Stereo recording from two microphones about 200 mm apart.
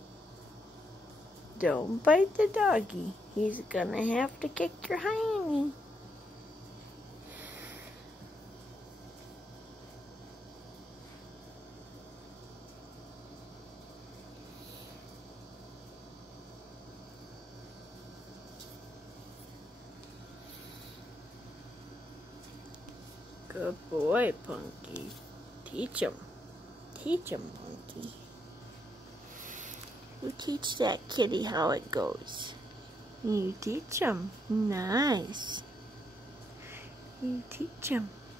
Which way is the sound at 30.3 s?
20° right (ahead or behind).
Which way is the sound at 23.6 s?
10° right (ahead or behind).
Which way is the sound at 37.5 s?
10° right (ahead or behind).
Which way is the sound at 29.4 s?
40° right (ahead or behind).